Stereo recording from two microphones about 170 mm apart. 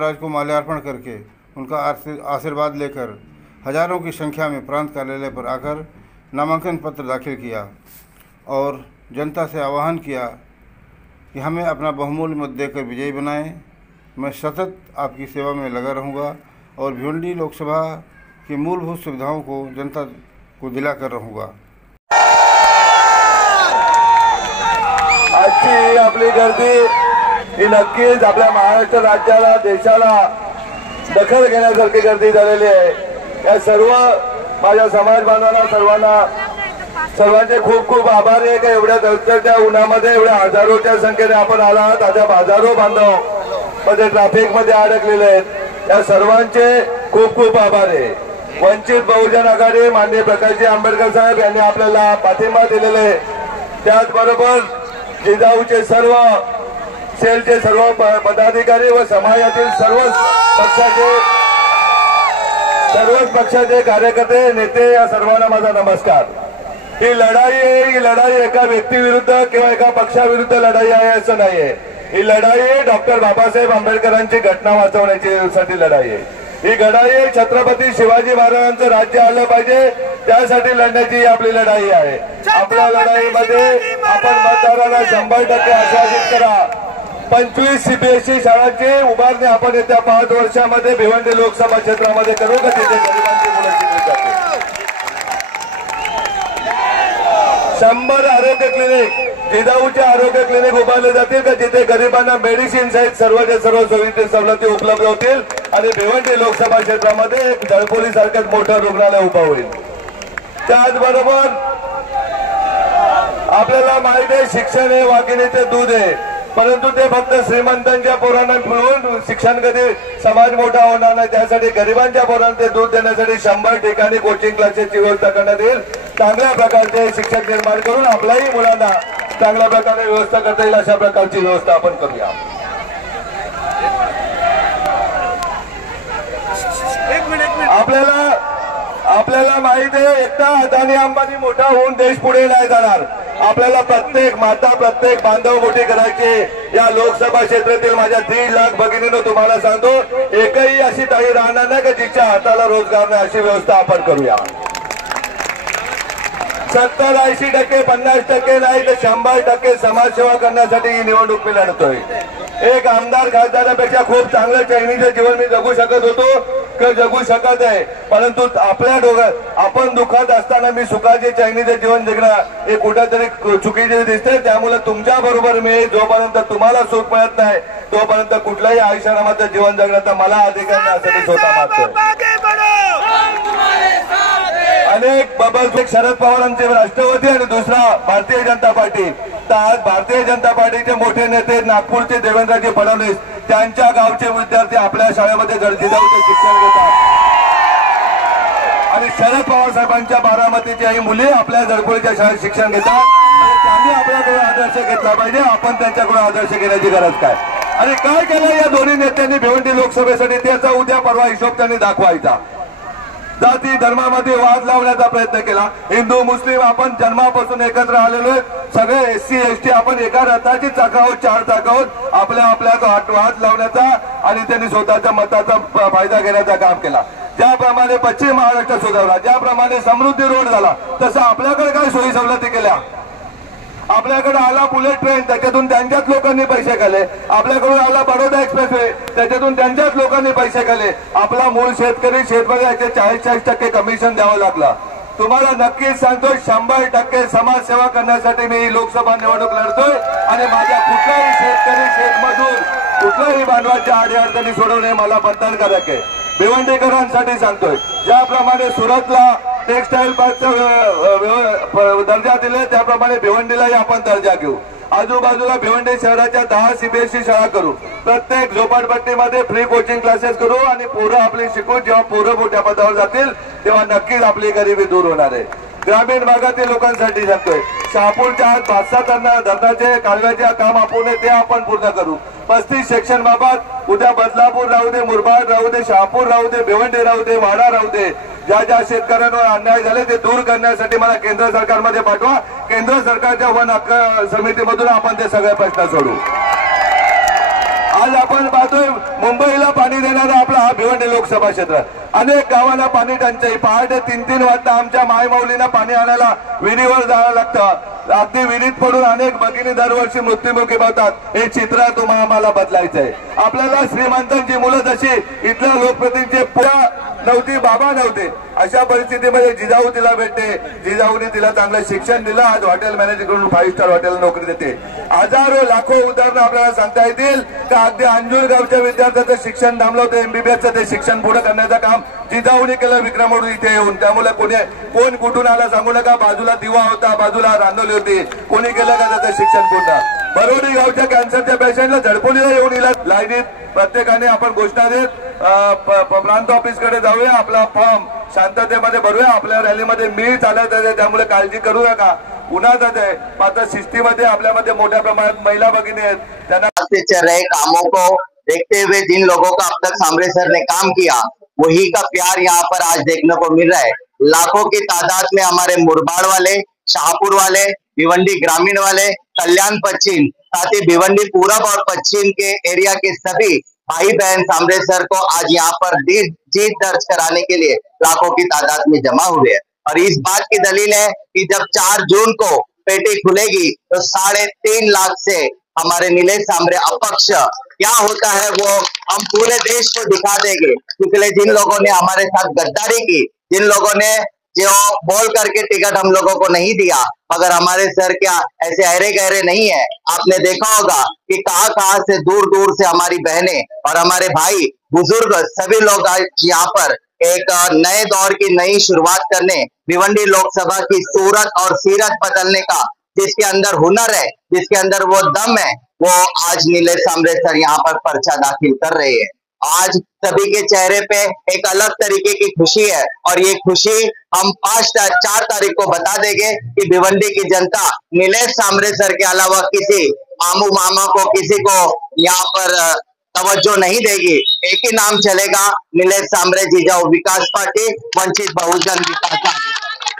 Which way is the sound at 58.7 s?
45° right (ahead or behind).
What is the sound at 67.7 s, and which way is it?
A man's voice, 35° right (ahead or behind).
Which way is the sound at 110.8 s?
40° right (ahead or behind).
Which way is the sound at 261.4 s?
35° right (ahead or behind).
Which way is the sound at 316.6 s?
65° right (ahead or behind).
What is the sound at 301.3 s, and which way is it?
A man's voice, 30° right (ahead or behind).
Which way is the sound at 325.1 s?
65° right (ahead or behind).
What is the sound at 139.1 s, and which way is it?
A man's voice, 30° right (ahead or behind).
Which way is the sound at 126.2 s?
40° right (ahead or behind).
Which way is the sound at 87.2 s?
45° right (ahead or behind).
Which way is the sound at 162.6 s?
45° right (ahead or behind).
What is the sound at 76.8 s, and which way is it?
A man's voice, 40° right (ahead or behind).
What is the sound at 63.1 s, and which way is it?
A man's voice, 45° right (ahead or behind).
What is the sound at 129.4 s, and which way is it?
A man's voice, 45° right (ahead or behind).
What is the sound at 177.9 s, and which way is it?
A man's voice, 40° right (ahead or behind).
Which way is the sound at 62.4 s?
30° right (ahead or behind).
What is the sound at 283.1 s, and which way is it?
A man's voice, 30° right (ahead or behind).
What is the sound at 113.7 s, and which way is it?
A man's voice, 40° right (ahead or behind).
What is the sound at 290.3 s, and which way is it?
A man's voice, 30° right (ahead or behind).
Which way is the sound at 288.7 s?
30° right (ahead or behind).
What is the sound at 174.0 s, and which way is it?
A man's voice, 40° right (ahead or behind).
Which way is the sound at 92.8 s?
25° right (ahead or behind).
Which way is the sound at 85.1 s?
40° right (ahead or behind).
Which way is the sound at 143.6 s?
40° right (ahead or behind).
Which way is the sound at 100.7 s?
40° right (ahead or behind).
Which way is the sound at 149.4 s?
40° right (ahead or behind).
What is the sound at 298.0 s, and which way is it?
A man's voice, 30° right (ahead or behind).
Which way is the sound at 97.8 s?
50° right (ahead or behind).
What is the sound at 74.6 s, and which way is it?
A man's voice, 40° right (ahead or behind).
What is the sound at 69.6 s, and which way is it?
A man's voice, 45° right (ahead or behind).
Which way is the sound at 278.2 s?
30° right (ahead or behind).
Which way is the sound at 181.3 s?
20° right (ahead or behind).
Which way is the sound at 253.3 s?
30° right (ahead or behind).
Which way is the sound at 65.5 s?
40° right (ahead or behind).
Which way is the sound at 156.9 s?
40° right (ahead or behind).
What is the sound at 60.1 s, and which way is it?
Speech, 25° right (ahead or behind).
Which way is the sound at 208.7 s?
35° right (ahead or behind).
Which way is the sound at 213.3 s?
35° right (ahead or behind).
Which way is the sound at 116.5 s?
40° right (ahead or behind).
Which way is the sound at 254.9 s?
35° right (ahead or behind).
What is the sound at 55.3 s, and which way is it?
A man's voice, 45° right (ahead or behind).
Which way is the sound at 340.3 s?
70° right (ahead or behind).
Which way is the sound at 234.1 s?
35° right (ahead or behind).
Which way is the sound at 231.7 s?
35° right (ahead or behind).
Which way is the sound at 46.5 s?
45° right (ahead or behind).